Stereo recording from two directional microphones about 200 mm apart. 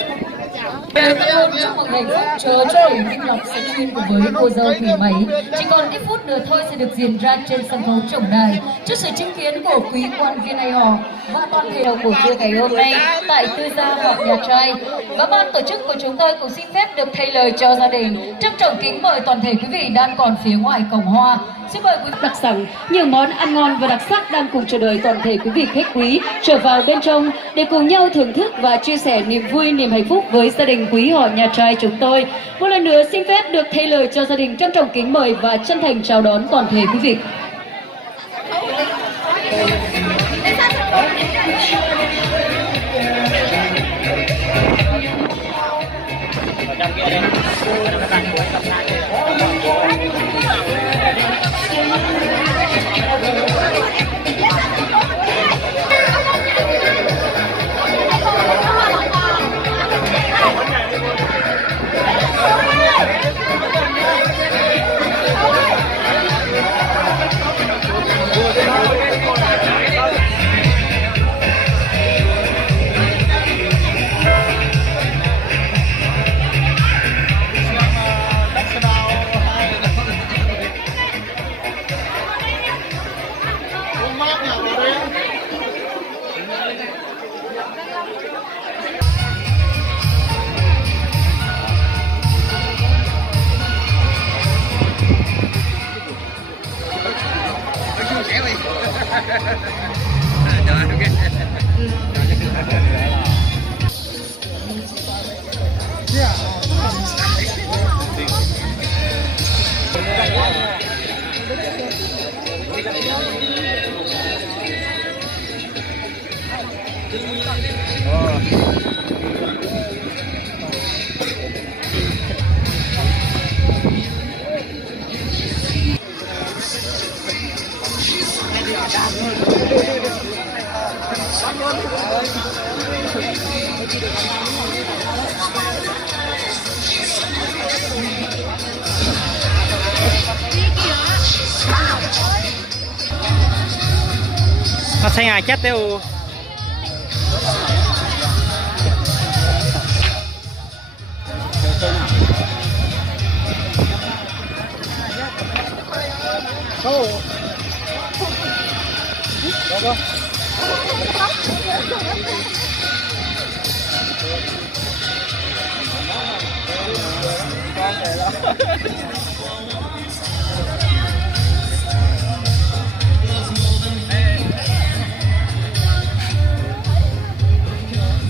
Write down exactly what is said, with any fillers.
Chúc mừng hạnh phúc chờ cho Ủy Minh Ngọc sẽ chuyên cùng với cô dâu Thủy Máy. Chỉ còn ít phút nữa thôi sẽ được diễn ra trên sân khấu Trọng Đài trước sự chứng kiến của quý quan viên ai họ và toàn thể của buổi ngày hôm nay tại Tư Gia Học Nhà Trai. Và ban tổ chức của chúng tôi cũng xin phép được thay lời cho gia đình trân trọng kính mời toàn thể quý vị đang còn phía ngoài cổng hoa. Xin mời quý vị. Đặc sản, nhiều món ăn ngon và đặc sắc đang cùng chờ đợi toàn thể quý vị khách quý trở vào bên trong để cùng nhau thưởng thức và chia sẻ niềm vui, niềm hạnh phúc với gia đình quý họ Nhà Trai chúng tôi. Một lần nữa xin phép được thay lời cho gia đình trân trọng kính mời và chân thành chào đón toàn thể quý vị. Nó xây ngài chết tiêu. Go. Go go.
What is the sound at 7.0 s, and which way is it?
Speech, 50° right (ahead or behind).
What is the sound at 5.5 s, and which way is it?
Speech, 50° right (ahead or behind).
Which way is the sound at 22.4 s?
30° left (ahead or behind).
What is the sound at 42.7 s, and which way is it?
Music, 30° left (ahead or behind).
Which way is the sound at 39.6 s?
30° left (ahead or behind).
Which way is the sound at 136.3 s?
5° right (ahead or behind).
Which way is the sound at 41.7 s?
30° left (ahead or behind).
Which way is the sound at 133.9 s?
5° right (ahead or behind).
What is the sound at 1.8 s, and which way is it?
Speech, 50° right (ahead or behind).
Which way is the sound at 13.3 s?
30° left (ahead or behind).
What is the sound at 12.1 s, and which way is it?
A woman's voice, 30° left (ahead or behind).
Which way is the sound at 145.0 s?
Centre (ahead or behind).